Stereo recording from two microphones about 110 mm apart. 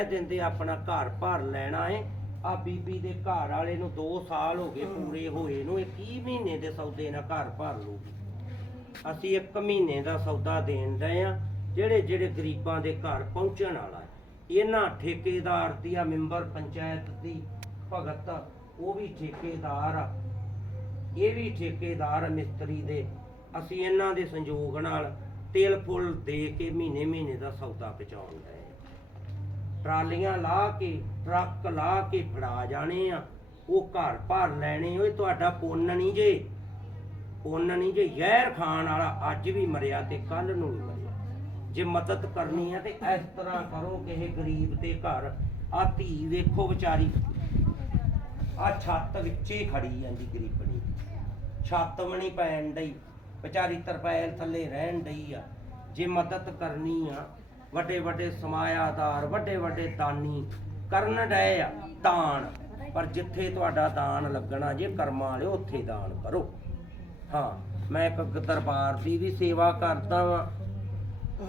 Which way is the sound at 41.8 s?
15° right (ahead or behind).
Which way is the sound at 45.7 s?
15° right (ahead or behind).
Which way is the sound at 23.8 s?
15° right (ahead or behind).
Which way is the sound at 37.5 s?
15° right (ahead or behind).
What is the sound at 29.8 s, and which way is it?
A man's voice, 15° right (ahead or behind).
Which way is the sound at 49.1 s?
20° left (ahead or behind).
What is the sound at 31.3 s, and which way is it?
A man's voice, 10° right (ahead or behind).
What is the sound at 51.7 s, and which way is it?
A man's voice, 25° left (ahead or behind).